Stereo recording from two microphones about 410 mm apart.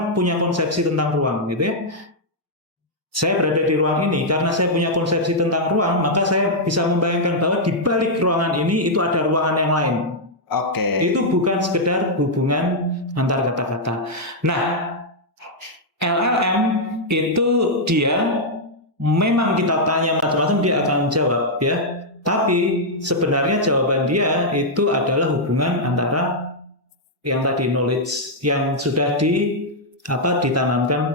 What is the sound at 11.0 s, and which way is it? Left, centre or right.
Speech, right.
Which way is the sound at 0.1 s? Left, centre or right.
Right.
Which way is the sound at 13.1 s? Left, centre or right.
Right.